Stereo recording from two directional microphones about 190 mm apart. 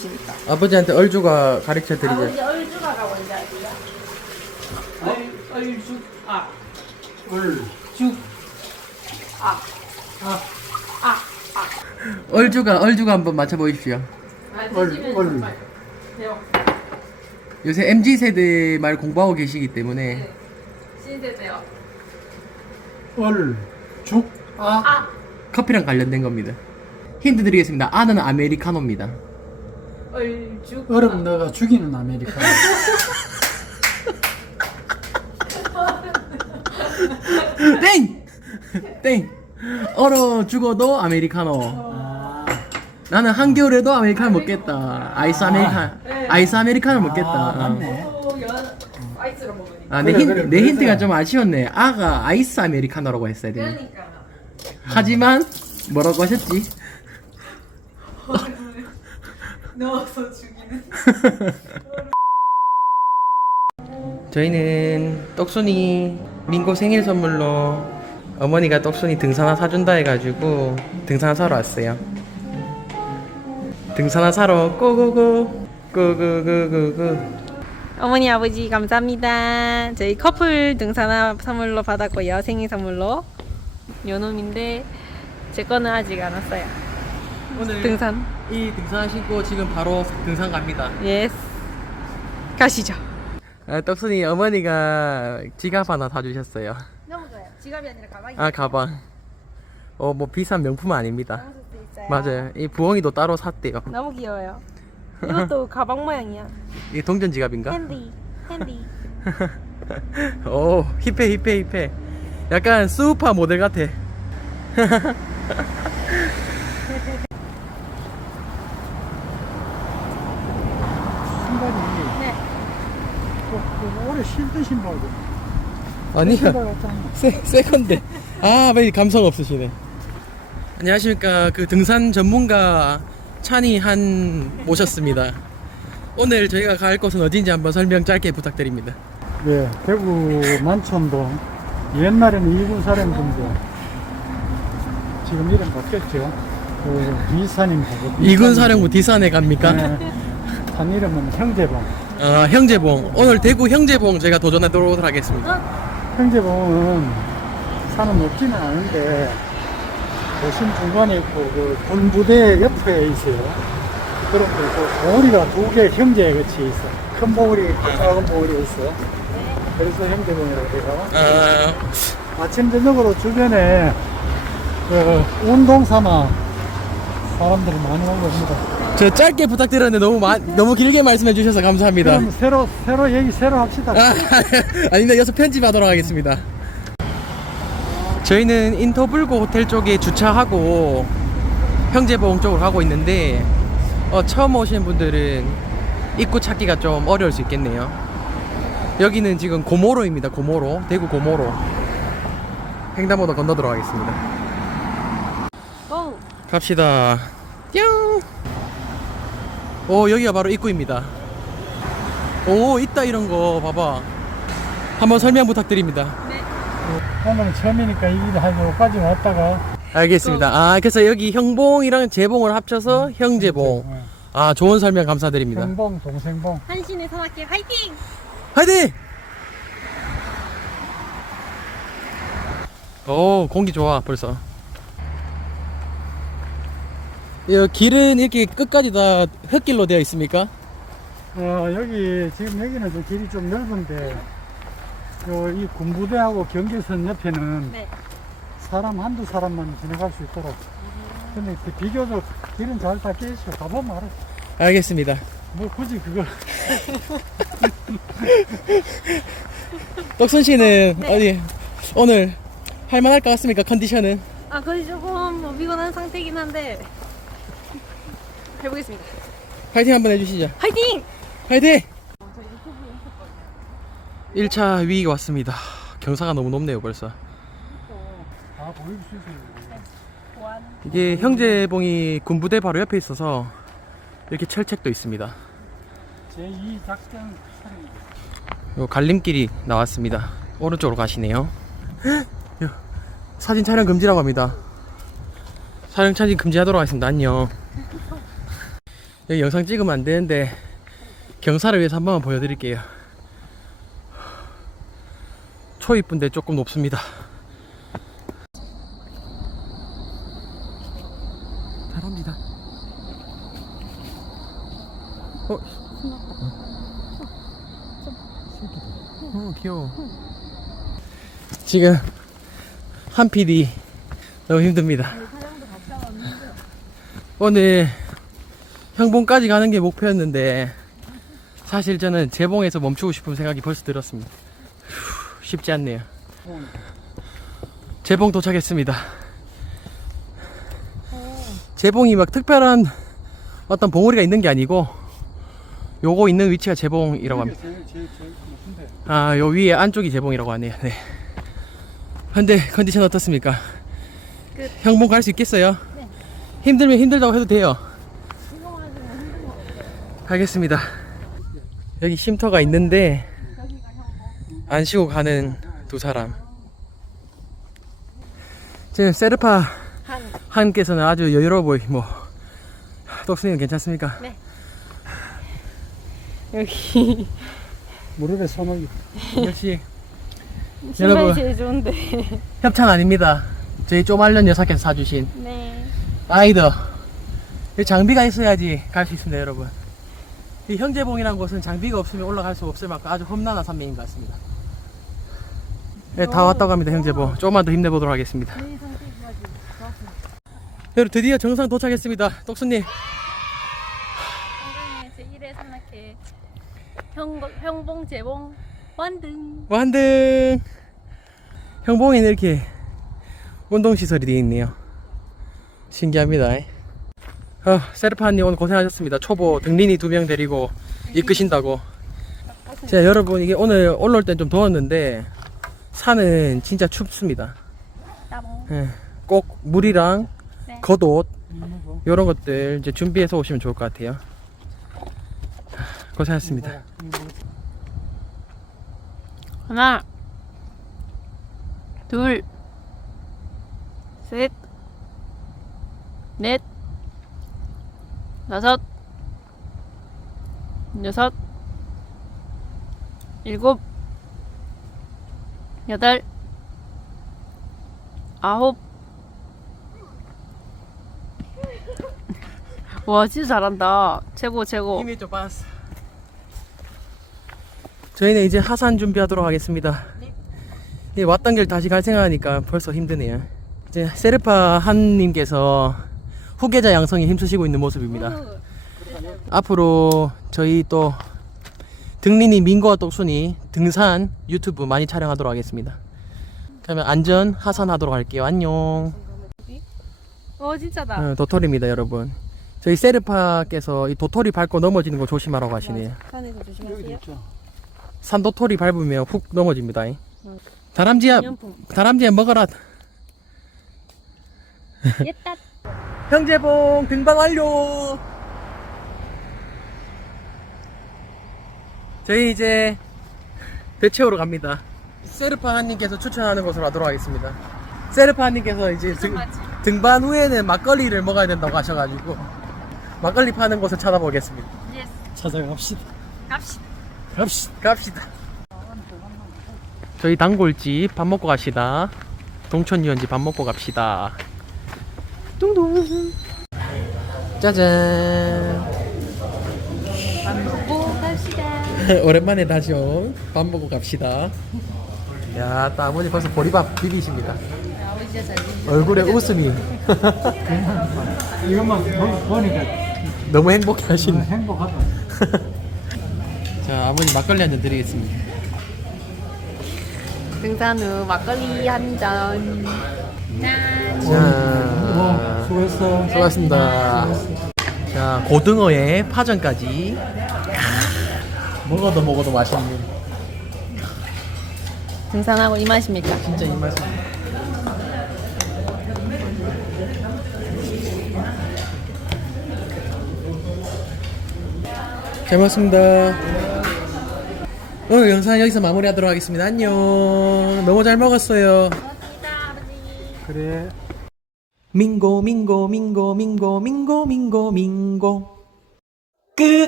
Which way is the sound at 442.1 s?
Centre (ahead or behind).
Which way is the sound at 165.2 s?
20° right (ahead or behind).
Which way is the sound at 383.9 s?
15° right (ahead or behind).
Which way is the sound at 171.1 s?
60° right (ahead or behind).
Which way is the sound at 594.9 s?
40° right (ahead or behind).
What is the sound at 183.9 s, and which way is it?
Speech, 50° left (ahead or behind).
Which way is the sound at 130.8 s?
55° right (ahead or behind).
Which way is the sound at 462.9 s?
5° left (ahead or behind).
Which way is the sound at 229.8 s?
60° right (ahead or behind).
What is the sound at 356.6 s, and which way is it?
Speech, 35° right (ahead or behind).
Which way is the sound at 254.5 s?
40° left (ahead or behind).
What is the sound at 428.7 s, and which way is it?
Speech, 10° right (ahead or behind).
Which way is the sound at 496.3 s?
25° right (ahead or behind).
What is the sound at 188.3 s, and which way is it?
Speech, centre (ahead or behind).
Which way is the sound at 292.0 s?
15° left (ahead or behind).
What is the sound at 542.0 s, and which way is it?
Speech, 45° left (ahead or behind).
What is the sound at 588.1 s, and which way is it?
Speech, 50° left (ahead or behind).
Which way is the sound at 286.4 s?
10° right (ahead or behind).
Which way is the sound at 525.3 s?
30° right (ahead or behind).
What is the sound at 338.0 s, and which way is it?
Speech, 5° right (ahead or behind).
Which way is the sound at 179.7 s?
10° right (ahead or behind).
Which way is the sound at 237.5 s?
20° left (ahead or behind).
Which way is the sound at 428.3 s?
5° left (ahead or behind).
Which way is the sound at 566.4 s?
20° left (ahead or behind).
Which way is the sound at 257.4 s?
50° left (ahead or behind).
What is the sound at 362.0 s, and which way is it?
Speech, 15° right (ahead or behind).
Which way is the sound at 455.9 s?
5° left (ahead or behind).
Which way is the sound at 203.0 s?
15° left (ahead or behind).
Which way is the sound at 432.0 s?
10° right (ahead or behind).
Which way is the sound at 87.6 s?
5° right (ahead or behind).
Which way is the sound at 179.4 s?
25° right (ahead or behind).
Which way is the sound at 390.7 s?
15° right (ahead or behind).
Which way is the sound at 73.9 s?
Centre (ahead or behind).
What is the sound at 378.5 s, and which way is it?
Speech, 35° left (ahead or behind).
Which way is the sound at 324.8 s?
10° left (ahead or behind).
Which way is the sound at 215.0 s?
35° right (ahead or behind).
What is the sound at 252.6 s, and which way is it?
Speech, 15° right (ahead or behind).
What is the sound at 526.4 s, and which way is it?
Speech, centre (ahead or behind).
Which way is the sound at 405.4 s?
Centre (ahead or behind).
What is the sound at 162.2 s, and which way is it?
Speech, 20° right (ahead or behind).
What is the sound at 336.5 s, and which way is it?
Speech, 5° right (ahead or behind).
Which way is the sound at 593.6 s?
15° right (ahead or behind).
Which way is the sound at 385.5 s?
5° right (ahead or behind).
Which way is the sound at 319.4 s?
10° right (ahead or behind).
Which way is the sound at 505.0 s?
45° right (ahead or behind).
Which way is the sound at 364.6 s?
Centre (ahead or behind).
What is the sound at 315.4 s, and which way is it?
Speech, 10° right (ahead or behind).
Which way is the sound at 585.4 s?
45° left (ahead or behind).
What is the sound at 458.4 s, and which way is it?
Speech, 5° left (ahead or behind).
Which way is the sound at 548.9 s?
20° left (ahead or behind).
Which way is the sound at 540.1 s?
30° left (ahead or behind).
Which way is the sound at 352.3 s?
45° right (ahead or behind).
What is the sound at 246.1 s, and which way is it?
Speech, 10° right (ahead or behind).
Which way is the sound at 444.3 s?
5° left (ahead or behind).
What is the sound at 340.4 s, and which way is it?
Snort, 15° right (ahead or behind).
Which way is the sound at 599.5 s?
35° right (ahead or behind).